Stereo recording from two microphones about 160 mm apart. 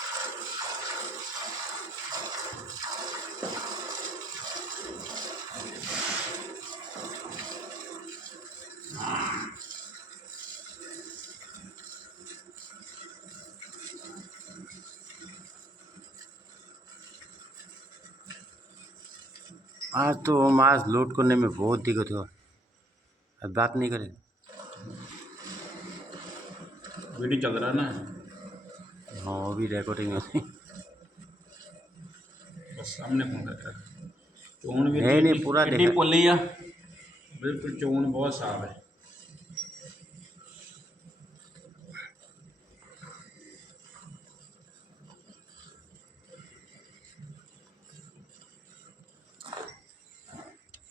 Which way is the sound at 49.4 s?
35° right (ahead or behind).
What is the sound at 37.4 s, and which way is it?
A man's voice, 5° right (ahead or behind).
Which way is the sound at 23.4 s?
20° right (ahead or behind).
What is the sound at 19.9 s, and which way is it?
Speech, 20° right (ahead or behind).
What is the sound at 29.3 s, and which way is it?
Speech, 15° right (ahead or behind).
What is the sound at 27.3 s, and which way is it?
A man's voice, 5° right (ahead or behind).